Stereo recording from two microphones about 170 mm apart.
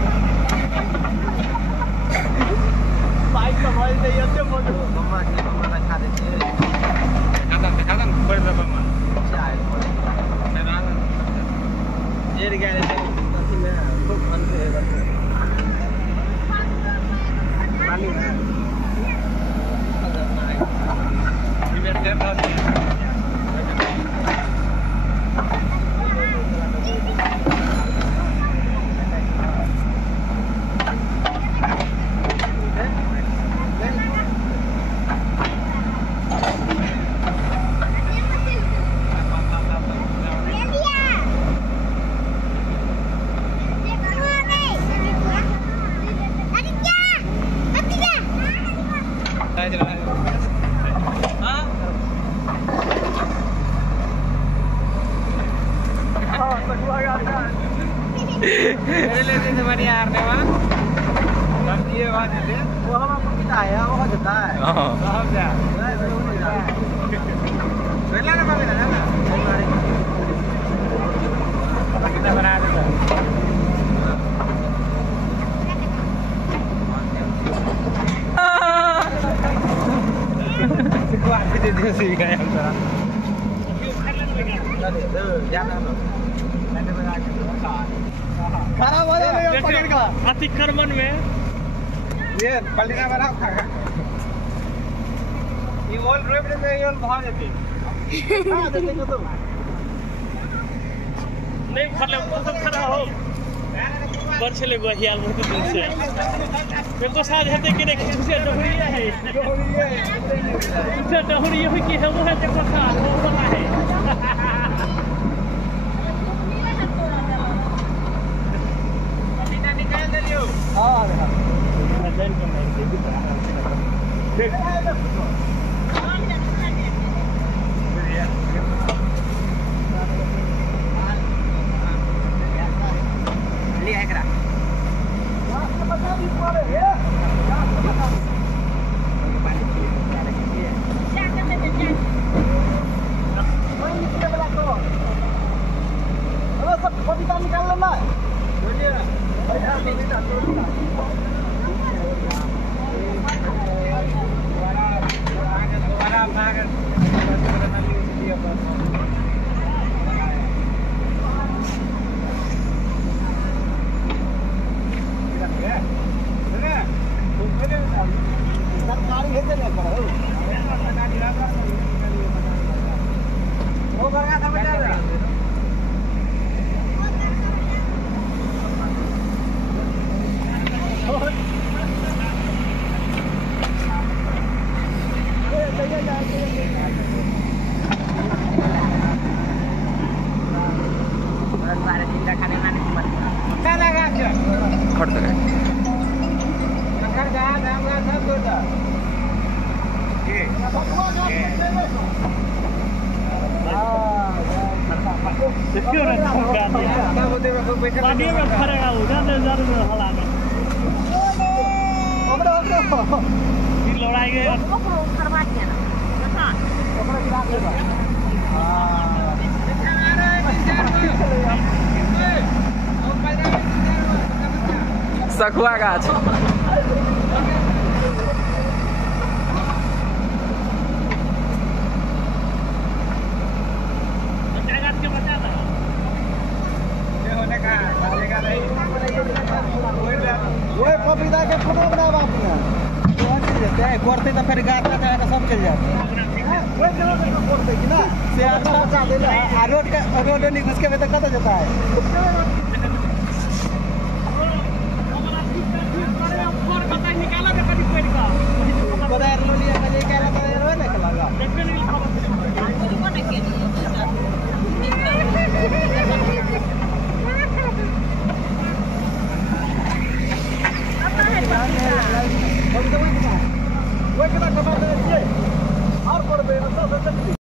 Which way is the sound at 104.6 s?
60° left (ahead or behind).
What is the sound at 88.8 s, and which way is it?
Vehicle, 90° left.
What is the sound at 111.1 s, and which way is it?
Speech, 90° left.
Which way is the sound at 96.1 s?
90° left.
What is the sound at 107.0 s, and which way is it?
Speech, 65° left (ahead or behind).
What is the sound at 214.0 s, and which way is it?
Speech, 55° left (ahead or behind).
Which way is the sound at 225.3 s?
15° left (ahead or behind).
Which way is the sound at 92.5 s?
85° left.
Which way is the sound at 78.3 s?
5° left (ahead or behind).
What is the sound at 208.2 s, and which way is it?
Vehicle, 45° left (ahead or behind).